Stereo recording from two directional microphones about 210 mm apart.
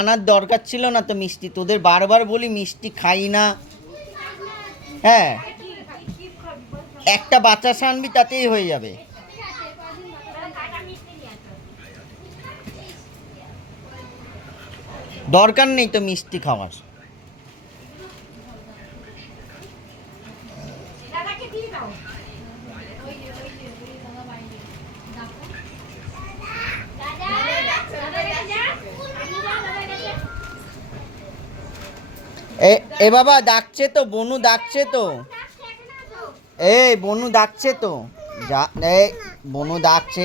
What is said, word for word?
আনার দরকার ছিল না তো মিষ্টি, তোদের বারবার বলি মিষ্টি খাই না। হ্যাঁ একটা বাতাসা আনবি তাতেই হয়ে যাবে। দরকার নেই তো মিষ্টি খাওয়ার। এ বাবা ডাকছে তো, বনু ডাকছে তো, এই বনু ডাকছে তো, যা এই বনু ডাকছে।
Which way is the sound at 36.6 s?
15° left (ahead or behind).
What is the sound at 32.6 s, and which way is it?
Speech, 20° left (ahead or behind).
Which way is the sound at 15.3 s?
40° left (ahead or behind).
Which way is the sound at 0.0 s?
35° left (ahead or behind).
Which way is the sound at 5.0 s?
40° left (ahead or behind).